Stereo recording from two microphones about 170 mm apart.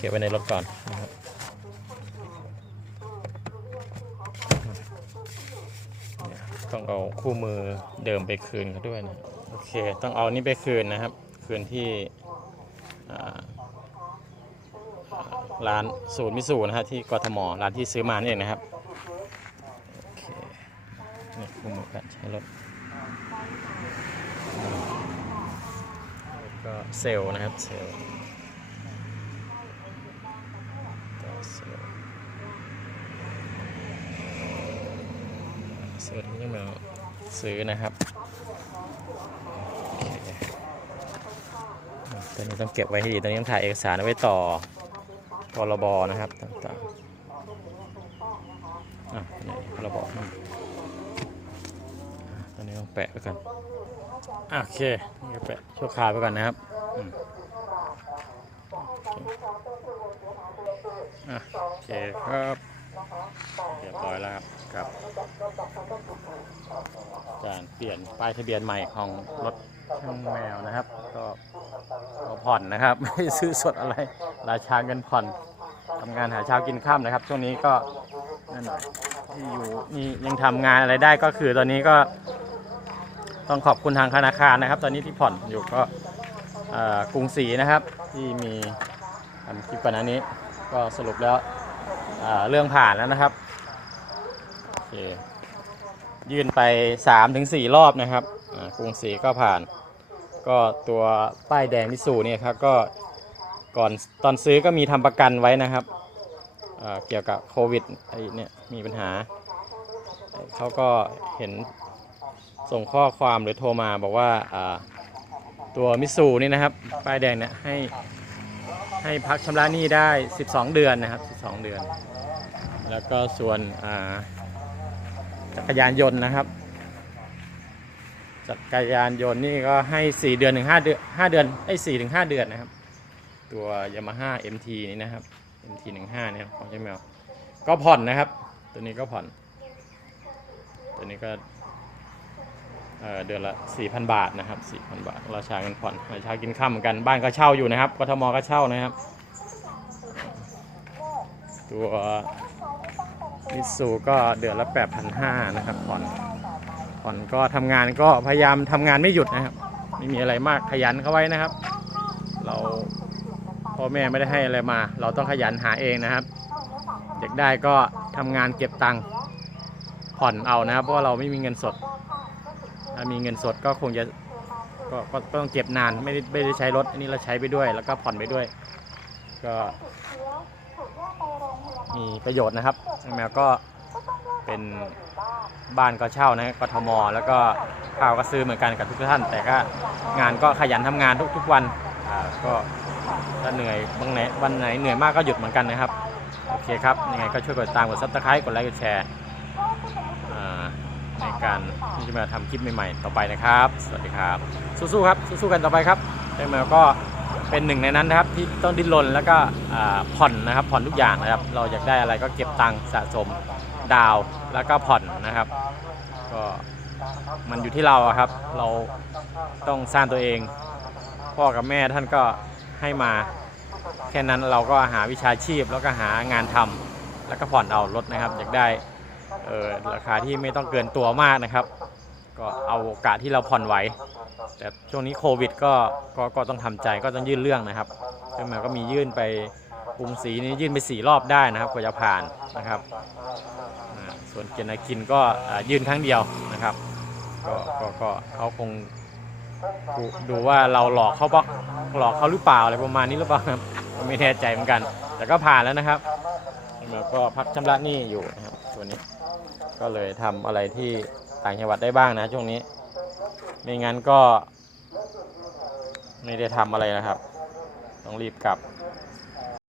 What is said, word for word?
เก็บไว้ในรถก่อนนะครับต้องเอาคู่มือเดิมไปคืนเขาด้วยนะโอเคต้องเอานี้ไปคืนนะครับคืนที่ร้านศูนย์มิสูนะฮะที่กทมร้านที่ซื้อมานี่เองนะครับโอเคนี่คู่มือการใช้รถแล้วก็เซลล์นะครับเซลล์สวัสดีที่มาซื้อนะครับตอนนี้ต้องเก็บไว้ให้ดีตอนนี้ต้องถ่ายเอกสารไว้ต่อพรบนะครับต่างๆอ่ะนี่พรบตอนนี้ต้องแปะไว้กันโอเคนี่แปะชั่วคราวไปก่อนนะครับอ่ะโอเคครับเรียบร้อยแล้วครับครับการเปลี่ยนป้ายทะเบียนใหม่ของรถช่างแมวนะครับก็ผ่อนนะครับไม่ซื้อสดอะไรราชาเงินผ่อนทำงานหาเช้ากินค่ำนะครับช่วงนี้ก็นั่นหน่อยที่อยู่นี่ยังทำงานอะไรได้ก็คือตอนนี้ก็ต้องขอบคุณทางธนาคารนะครับตอนนี้ที่ผ่อนอยู่ก็กรุงศรีนะครับที่มีทำคลิปก่อนหน้านี้ก็สรุปแล้วเรื่องผ่านแล้วนะครับโอเคยื่นไป สามถึงสี่ รอบนะครับกรุงศรีก็ผ่านก็ตัวป้ายแดงมิสูเนี่ยครับก็ก่อนตอนซื้อก็มีทำประกันไว้นะครับ เ, เกี่ยวกับโควิดไอ้เนี่ยมีปัญหาเขาก็เห็นส่งข้อความหรือโทรมาบอกว่าตัวมิสูนี่นะครับป้ายแดงเนี่ยให้ให้พักชำระหนี้ได้สิบสองเดือนนะครับสิบสองเดือนแล้วก็ส่วนจักรยานยนต์นะครับจักรยานยนต์นี่ก็ให้สี่เดือนถึงห้าเดือนห้าเดือนไอ้สี่ถึงห้าเดือนนะครับตัว Yamaha เอ็ม ที นี่นะครับ เอ็ม ที สิบห้าเนี่ยของเจ้าแมวก็ผ่อนนะครับตัวนี้ก็ผ่อนตัวนี้ก็เอ่อเดือนละ สี่พัน บาทนะครับ สี่พัน บาทราชาเงินผ่อนราชากินข้าวเหมือนกันบ้านก็เช่าอยู่นะครับกทมก็เช่านะครับตัวมิตซูก็เดือนละ แปดพันห้าร้อย นะครับผ่อนผ่อนก็ทำงานก็พยายามทำงานไม่หยุดนะครับไม่มีอะไรมากขยันเข้าไว้นะครับเราพ่อแม่ไม่ได้ให้อะไรมาเราต้องขยันหาเองนะครับอยากได้ก็ทำงานเก็บตังค์ผ่อนเอานะครับเพราะเราไม่มีเงินสดถ้ามีเงินสดก็คงจะก็ก็ต้องเก็บนานไม่ได้ไม่ได้ใช้รถอันนี้เราใช้ไปด้วยแล้วก็ผ่อนไปด้วยก็มีประโยชน์นะครับแมวก็เป็นบ้านก็เช่านะกทมแล้วก็ข้าวก็ซื้อเหมือนกันกับทุกท่านแต่ก็งานก็ขยันทำงานทุกๆวันอ่าก็ถ้าเหนื่อยบางไหนวันไหนเหนื่อยมากก็หยุดเหมือนกันนะครับโอเคครับยังไงก็ช่วยกดติดตามกดซับสไครป์กดไลค์กดแชร์ในการที่จะมาทำคลิปใหม่ๆต่อไปนะครับสวัสดีครับสู้ๆครับสู้ๆกันต่อไปครับแต่แมวก็เป็นหนึ่งในนั้นนะครับที่ต้องดิ้นรนแล้วก็ผ่อนนะครับผ่อนทุกอย่างนะครับเราอยากได้อะไรก็เก็บตังค์สะสมดาวแล้วก็ผ่อนนะครับก็มันอยู่ที่เราครับเราต้องสร้างตัวเองพ่อกับแม่ท่านก็ให้มาแค่นั้นเราก็หาวิชาชีพแล้วก็หางานทำแล้วก็ผ่อนเอารถนะครับอยากได้เออราคาที่ไม่ต้องเกินตัวมากนะครับก็เอาโอกาสที่เราผ่อนไหวแต่ช่วงนี้โควิดก็ก็ก็ต้องทำใจก็ต้องยื่นเรื่องนะครับซึ่งมันก็มียื่นไปกรุงศรีนี่ยื่นไปสี่รอบได้นะครับกว่าจะผ่านนะครับส่วนเกียรติคินก็ยื่นครั้งเดียวนะครับก็ก็ก็เขาคงดูว่าเราหลอกเขาปะหลอกเขาหรือเปล่าอะไรประมาณนี้หรือเปล่าครับก็ไม่แน่ใจเหมือนกันแต่ก็ผ่านแล้วนะครับแล้วก็พักชำระหนี้อยู่นะครับตัวนี้ก็เลยทำอะไรที่ต่างจังหวัดได้บ้างนะช่วงนี้ไม่งั้นก็ไม่ได้ทำอะไรนะครับต้องรีบกลับ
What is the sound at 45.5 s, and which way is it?
Speech, 15° right (ahead or behind).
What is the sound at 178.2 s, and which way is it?
Speech, 25° right (ahead or behind).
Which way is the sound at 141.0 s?
Centre (ahead or behind).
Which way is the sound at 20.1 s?
10° right (ahead or behind).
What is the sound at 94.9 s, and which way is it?
Speech, 25° left (ahead or behind).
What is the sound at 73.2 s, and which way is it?
Speech, 20° left (ahead or behind).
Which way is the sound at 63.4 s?
25° left (ahead or behind).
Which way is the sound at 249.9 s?
10° left (ahead or behind).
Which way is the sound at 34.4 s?
55° right (ahead or behind).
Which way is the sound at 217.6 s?
Centre (ahead or behind).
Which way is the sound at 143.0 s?
Centre (ahead or behind).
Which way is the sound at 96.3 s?
5° right (ahead or behind).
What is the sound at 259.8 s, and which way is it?
Speech, 15° right (ahead or behind).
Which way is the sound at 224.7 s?
Centre (ahead or behind).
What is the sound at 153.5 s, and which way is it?
Speech, 15° right (ahead or behind).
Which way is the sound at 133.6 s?
Centre (ahead or behind).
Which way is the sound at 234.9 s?
5° right (ahead or behind).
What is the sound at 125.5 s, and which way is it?
Speech, 20° right (ahead or behind).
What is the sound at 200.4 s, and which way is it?
Vehicle, centre (ahead or behind).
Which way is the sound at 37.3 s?
5° right (ahead or behind).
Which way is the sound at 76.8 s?
5° right (ahead or behind).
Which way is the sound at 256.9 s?
35° left (ahead or behind).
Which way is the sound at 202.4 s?
5° left (ahead or behind).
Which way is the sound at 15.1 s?
5° right (ahead or behind).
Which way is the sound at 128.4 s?
15° right (ahead or behind).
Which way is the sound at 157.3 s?
15° right (ahead or behind).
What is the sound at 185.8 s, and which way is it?
Speech, 5° left (ahead or behind).